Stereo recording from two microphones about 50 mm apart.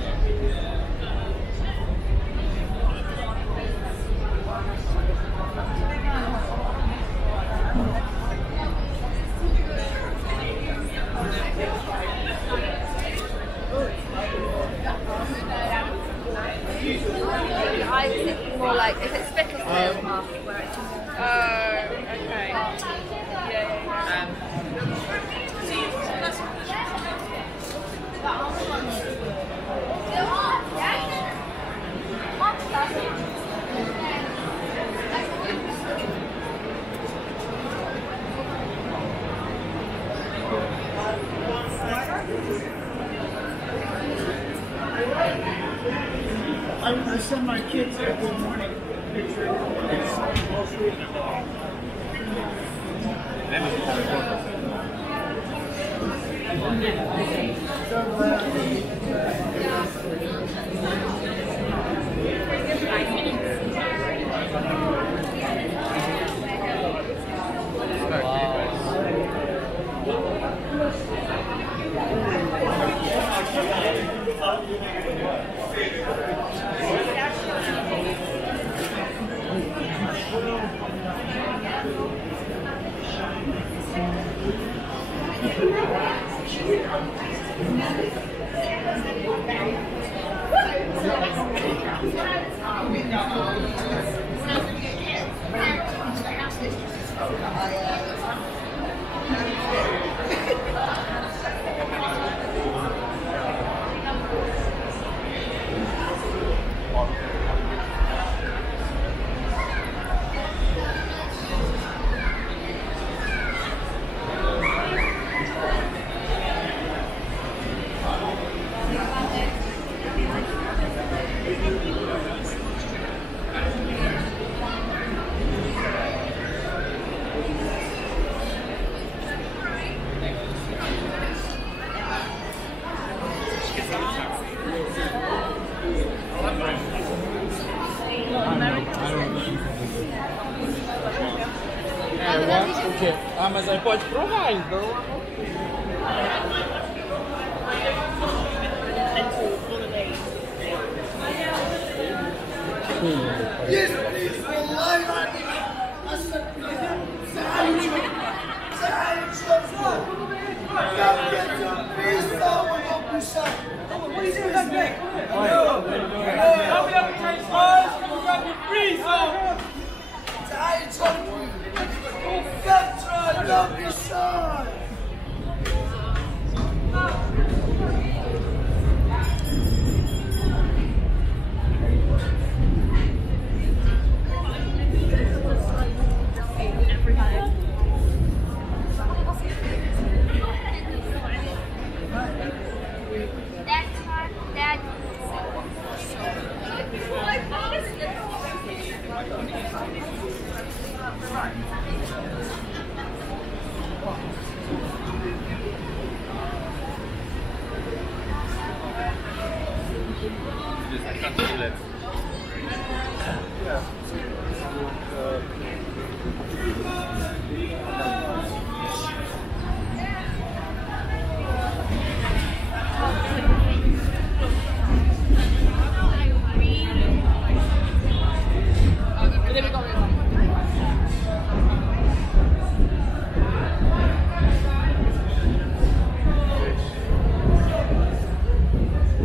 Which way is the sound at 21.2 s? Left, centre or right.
Centre.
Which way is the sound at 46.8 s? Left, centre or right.
Centre.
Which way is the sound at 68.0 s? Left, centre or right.
Right.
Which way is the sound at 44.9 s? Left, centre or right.
Centre.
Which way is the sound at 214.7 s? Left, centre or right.
Centre.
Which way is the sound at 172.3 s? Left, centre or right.
Right.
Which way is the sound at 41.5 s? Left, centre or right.
Centre.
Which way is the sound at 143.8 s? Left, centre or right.
Right.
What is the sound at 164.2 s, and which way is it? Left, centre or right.
Speech, centre.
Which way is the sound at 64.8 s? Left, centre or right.
Centre.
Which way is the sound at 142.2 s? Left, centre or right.
Centre.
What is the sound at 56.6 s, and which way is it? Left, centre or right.
Speech, right.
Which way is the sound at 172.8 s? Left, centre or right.
Centre.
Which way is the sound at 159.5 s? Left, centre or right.
Centre.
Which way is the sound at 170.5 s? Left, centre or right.
Centre.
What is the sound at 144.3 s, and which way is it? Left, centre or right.
Speech, centre.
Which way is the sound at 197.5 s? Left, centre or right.
Centre.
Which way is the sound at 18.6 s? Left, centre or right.
Centre.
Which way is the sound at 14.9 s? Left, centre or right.
Centre.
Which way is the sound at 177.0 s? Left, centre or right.
Centre.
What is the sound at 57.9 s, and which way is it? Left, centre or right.
Speech, right.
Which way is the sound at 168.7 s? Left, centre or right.
Centre.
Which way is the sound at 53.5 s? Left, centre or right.
Centre.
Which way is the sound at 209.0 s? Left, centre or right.
Centre.